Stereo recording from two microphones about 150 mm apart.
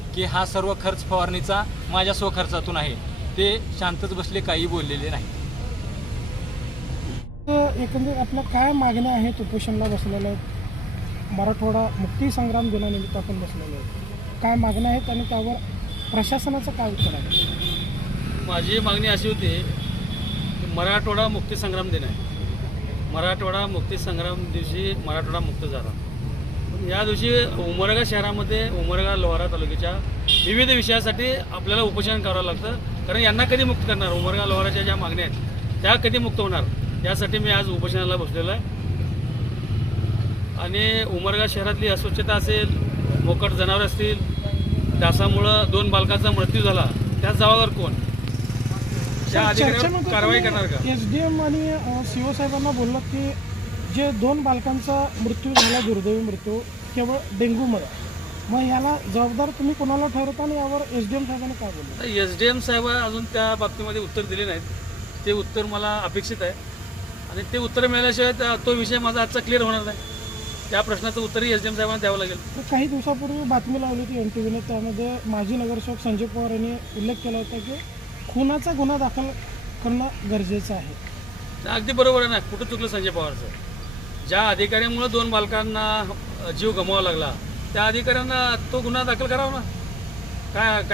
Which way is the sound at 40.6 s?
10° left (ahead or behind).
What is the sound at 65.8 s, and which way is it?
Speech, 30° left (ahead or behind).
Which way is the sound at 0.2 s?
Centre (ahead or behind).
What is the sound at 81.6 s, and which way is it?
Speech, 35° left (ahead or behind).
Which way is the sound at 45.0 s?
10° left (ahead or behind).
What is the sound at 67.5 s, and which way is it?
Speech, 30° left (ahead or behind).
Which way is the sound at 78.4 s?
60° right (ahead or behind).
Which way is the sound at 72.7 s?
55° right (ahead or behind).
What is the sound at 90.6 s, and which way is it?
Speech, 30° left (ahead or behind).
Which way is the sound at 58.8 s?
50° right (ahead or behind).